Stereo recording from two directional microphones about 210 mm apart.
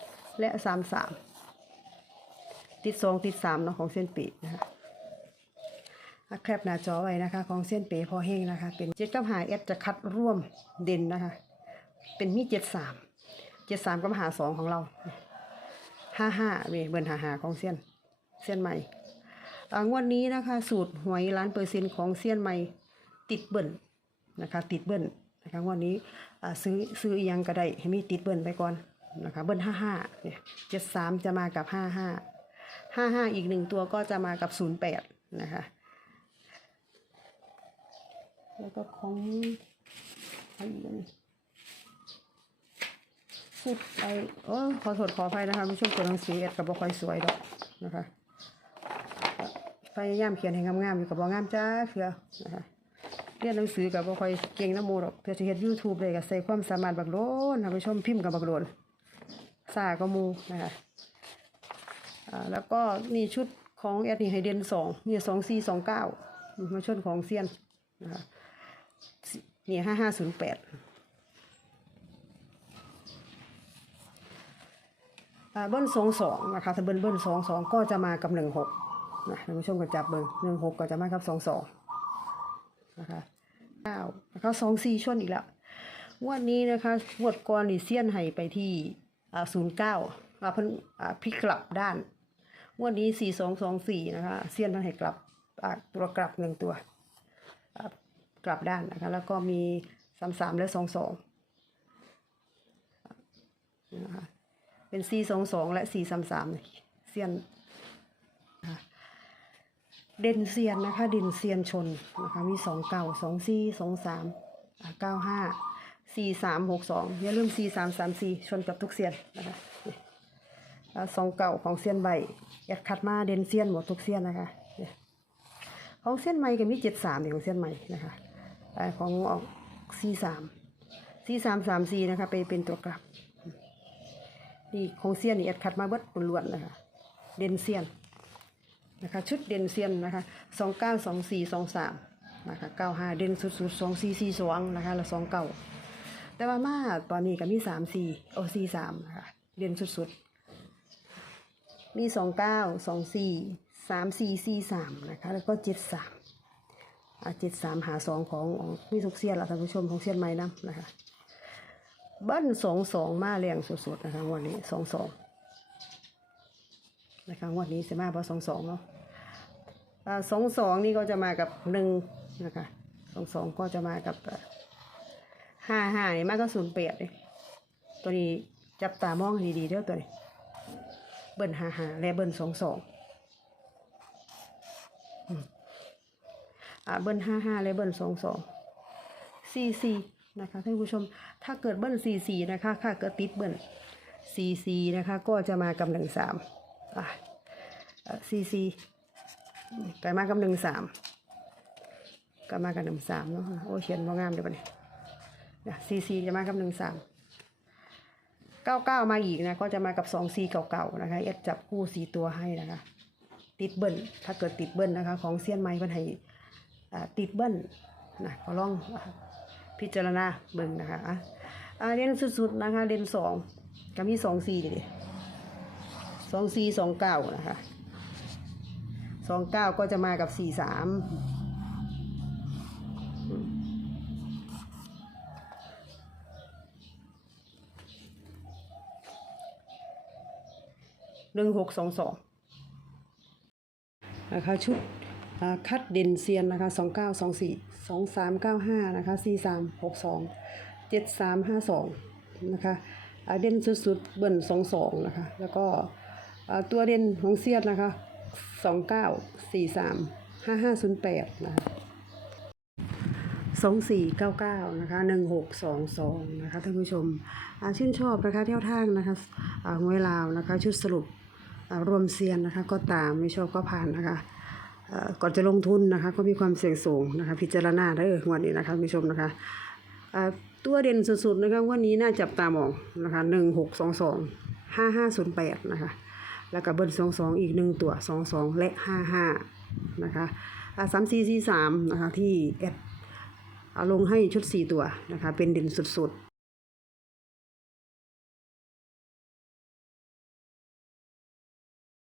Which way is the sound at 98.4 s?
Centre (ahead or behind).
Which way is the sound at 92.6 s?
Centre (ahead or behind).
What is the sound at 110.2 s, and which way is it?
A woman's voice, 5° left (ahead or behind).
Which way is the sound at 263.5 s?
10° right (ahead or behind).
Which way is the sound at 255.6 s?
25° right (ahead or behind).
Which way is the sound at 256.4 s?
20° right (ahead or behind).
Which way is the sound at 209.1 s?
5° left (ahead or behind).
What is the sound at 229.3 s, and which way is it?
Speech, 10° left (ahead or behind).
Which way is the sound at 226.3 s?
20° left (ahead or behind).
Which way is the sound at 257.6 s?
20° right (ahead or behind).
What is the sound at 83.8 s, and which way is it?
Speech, 5° right (ahead or behind).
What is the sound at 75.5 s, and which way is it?
Speech, centre (ahead or behind).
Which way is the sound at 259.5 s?
5° right (ahead or behind).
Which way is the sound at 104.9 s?
Centre (ahead or behind).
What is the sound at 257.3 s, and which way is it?
Speech, 5° right (ahead or behind).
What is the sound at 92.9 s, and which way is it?
A woman's voice, centre (ahead or behind).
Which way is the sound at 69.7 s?
Centre (ahead or behind).